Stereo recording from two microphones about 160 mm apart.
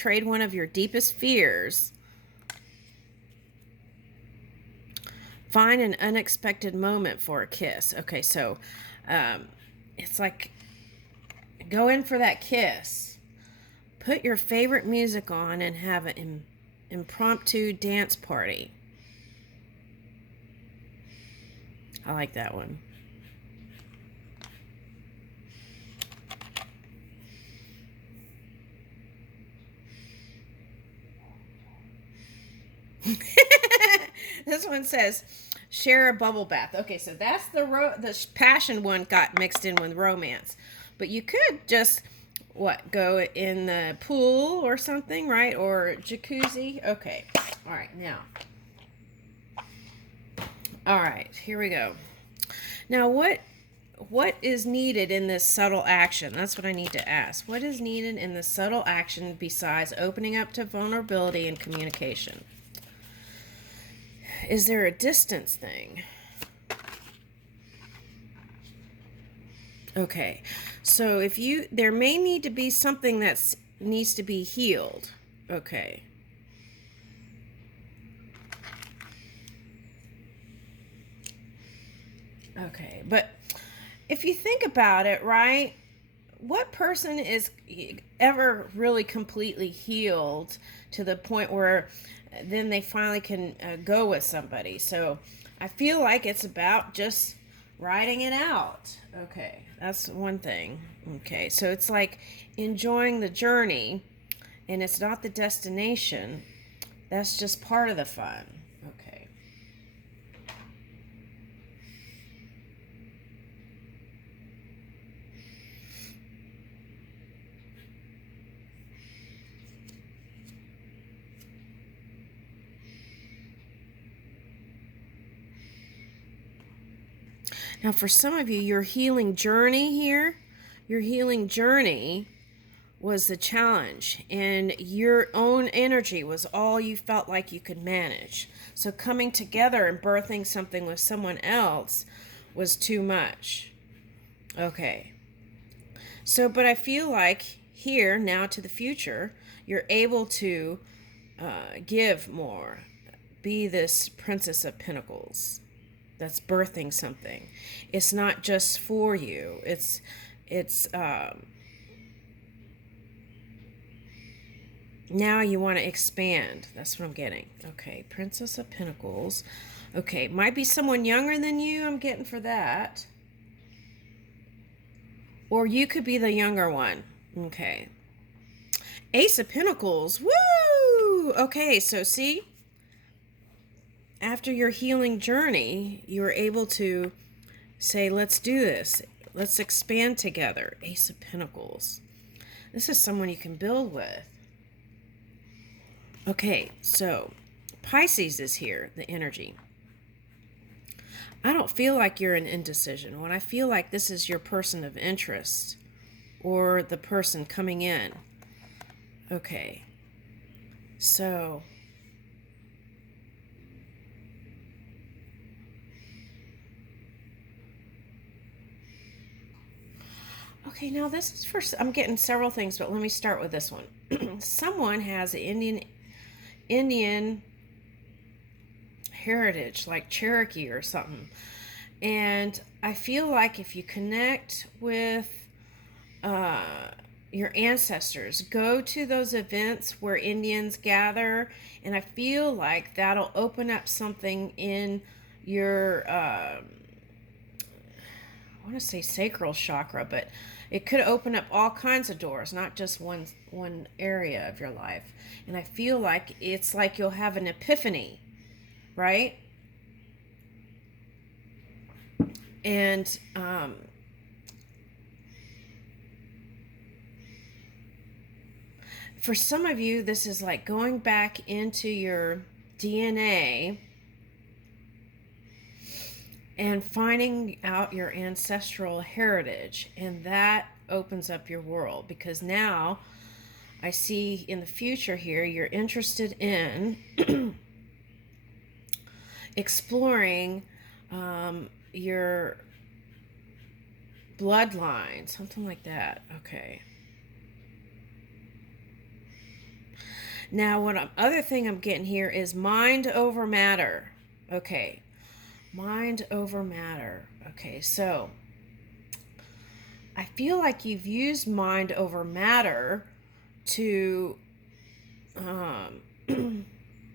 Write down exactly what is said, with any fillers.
Trade one of your deepest fears. Find an unexpected moment for a kiss. Okay, so um, it's like go in for that kiss. Put your favorite music on and have an im- impromptu dance party. I like that one. This one says, share a bubble bath. Okay, so that's the ro- the passion one got mixed in with romance. But you could just, what, go in the pool or something, right? Or jacuzzi. Okay, all right, now. All right, here we go. Now, what what is needed in this subtle action? That's what I need to ask. What is needed in the subtle action besides opening up to vulnerability and communication? Is there a distance thing? Okay, so if you, there may need to be something that needs to be healed. Okay. Okay, but if you think about it, right, what person is ever really completely healed to the point where then they finally can uh, go with somebody? So I feel like it's about just writing it out. Okay, that's one thing. Okay, so it's like enjoying the journey, and it's not the destination. That's just part of the fun. Okay. Now, for some of you, your healing journey here, your healing journey was the challenge, and your own energy was all you felt like you could manage. So coming together and birthing something with someone else was too much. Okay. So, but I feel like here, now to the future, you're able to uh, give more. Be this Princess of Pentacles that's birthing something. It's not just for you. It's, it's, um, now you want to expand. That's what I'm getting. Okay, Princess of Pentacles. Okay, might be someone younger than you. I'm getting for that. Or you could be the younger one. Okay. Ace of Pentacles. Woo! Okay, so see, after your healing journey, you were able to say, let's do this. Let's expand together. Ace of Pentacles. This is someone you can build with. Okay, so Pisces is here, the energy. I don't feel like you're in indecision. What I feel like, this is your person of interest or the person coming in. Okay. So Okay, now this is for, I'm getting several things, but let me start with this one. Someone has Indian Indian heritage, like Cherokee or something. And I feel like if you connect with uh, your ancestors, go to those events where Indians gather, and I feel like that'll open up something in your, uh, I want to say sacral chakra, but it could open up all kinds of doors, not just one one area of your life. And I feel like it's like you'll have an epiphany, right? And um, for some of you, this is like going back into your D N A and finding out your ancestral heritage, and that opens up your world, because now I see in the future here you're interested in exploring um, your bloodline, something like that. Okay. Now, what I'm, other thing I'm getting here is mind over matter. Okay. Mind over matter. Okay, so I feel like you've used mind over matter to um,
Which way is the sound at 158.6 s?
80° right.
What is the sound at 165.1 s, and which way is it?
Speech, 85° right.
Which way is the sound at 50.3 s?
75° right (ahead or behind).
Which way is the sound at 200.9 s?
75° right (ahead or behind).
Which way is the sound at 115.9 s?
85° right.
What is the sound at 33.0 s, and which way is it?
Speech, 70° right (ahead or behind).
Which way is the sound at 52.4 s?
85° right.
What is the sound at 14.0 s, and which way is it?
Speech, 90° right.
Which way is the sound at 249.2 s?
75° right (ahead or behind).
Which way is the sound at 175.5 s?
75° right (ahead or behind).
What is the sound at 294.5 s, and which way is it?
Speech, 75° right (ahead or behind).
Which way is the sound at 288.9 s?
80° right.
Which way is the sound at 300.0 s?
80° right.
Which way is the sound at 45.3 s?
85° right.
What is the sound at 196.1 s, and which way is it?
Speech, 80° right.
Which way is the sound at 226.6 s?
75° right (ahead or behind).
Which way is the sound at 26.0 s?
35° right (ahead or behind).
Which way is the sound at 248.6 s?
75° right (ahead or behind).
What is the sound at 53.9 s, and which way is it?
A woman's voice, 75° right (ahead or behind).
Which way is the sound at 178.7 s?
75° right (ahead or behind).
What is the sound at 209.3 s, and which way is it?
Speech, 75° right (ahead or behind).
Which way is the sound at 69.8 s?
75° right (ahead or behind).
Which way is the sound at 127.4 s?
90° right.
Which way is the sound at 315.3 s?
75° right (ahead or behind).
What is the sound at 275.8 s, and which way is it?
Speech, 75° right (ahead or behind).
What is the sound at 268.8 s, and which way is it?
Speech, 75° right (ahead or behind).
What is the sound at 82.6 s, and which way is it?
A woman's voice, 65° right (ahead or behind).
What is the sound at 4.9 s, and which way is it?
A woman's voice, 80° right.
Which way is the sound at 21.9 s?
85° right.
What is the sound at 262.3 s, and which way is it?
Speech, 85° right.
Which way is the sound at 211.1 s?
70° right (ahead or behind).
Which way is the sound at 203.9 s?
75° right (ahead or behind).